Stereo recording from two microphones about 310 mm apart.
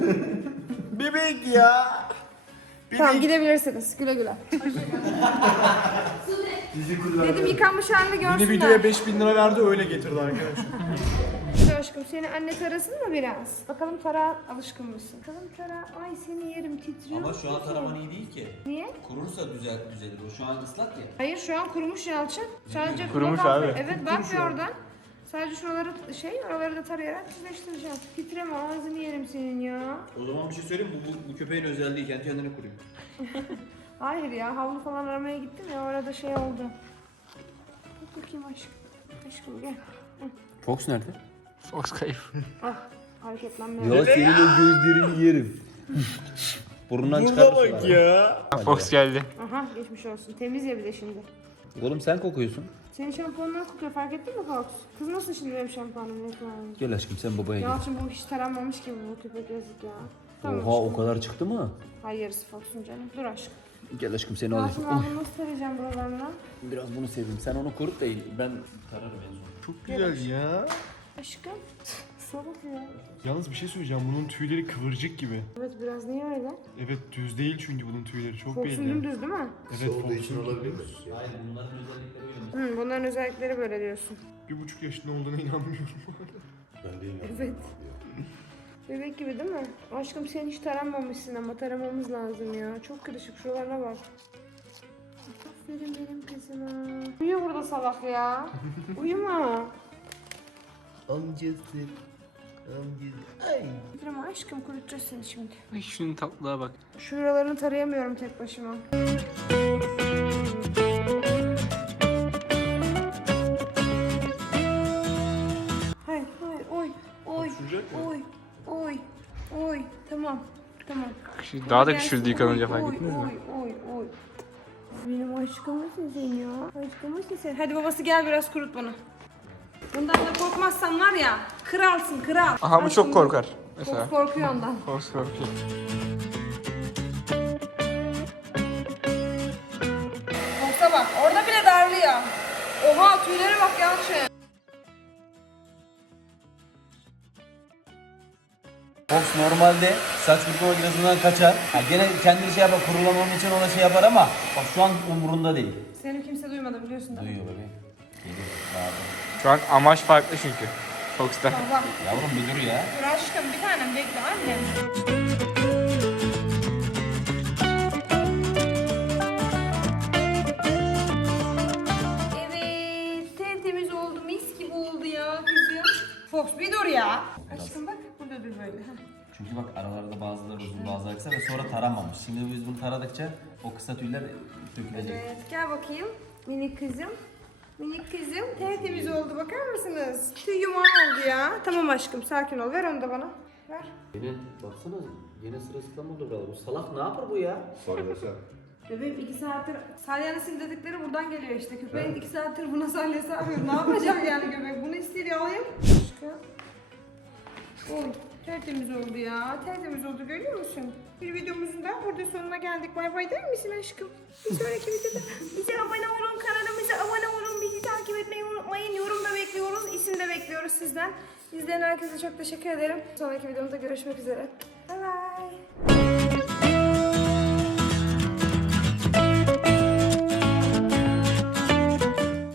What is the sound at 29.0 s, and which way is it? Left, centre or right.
A woman's voice, centre.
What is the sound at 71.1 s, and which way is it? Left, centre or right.
A woman's voice, centre.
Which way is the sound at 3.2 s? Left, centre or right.
Centre.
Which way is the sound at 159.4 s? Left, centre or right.
Centre.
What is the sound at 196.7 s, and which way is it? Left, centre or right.
A woman's voice, centre.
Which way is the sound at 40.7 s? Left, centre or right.
Centre.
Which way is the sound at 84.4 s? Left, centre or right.
Left.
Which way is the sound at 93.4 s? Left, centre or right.
Centre.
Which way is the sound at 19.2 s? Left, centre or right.
Centre.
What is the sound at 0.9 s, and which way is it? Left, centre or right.
A man's voice, centre.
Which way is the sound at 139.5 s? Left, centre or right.
Centre.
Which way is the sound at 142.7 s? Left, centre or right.
Centre.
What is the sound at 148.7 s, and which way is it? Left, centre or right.
Speech, centre.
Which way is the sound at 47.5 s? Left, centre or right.
Left.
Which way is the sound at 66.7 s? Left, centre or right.
Centre.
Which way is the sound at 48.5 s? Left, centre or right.
Centre.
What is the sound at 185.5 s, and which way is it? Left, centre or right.
A woman's voice, centre.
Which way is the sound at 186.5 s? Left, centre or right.
Centre.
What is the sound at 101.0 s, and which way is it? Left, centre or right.
Speech, right.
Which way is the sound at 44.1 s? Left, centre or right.
Left.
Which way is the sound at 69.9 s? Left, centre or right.
Left.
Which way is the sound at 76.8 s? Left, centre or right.
Left.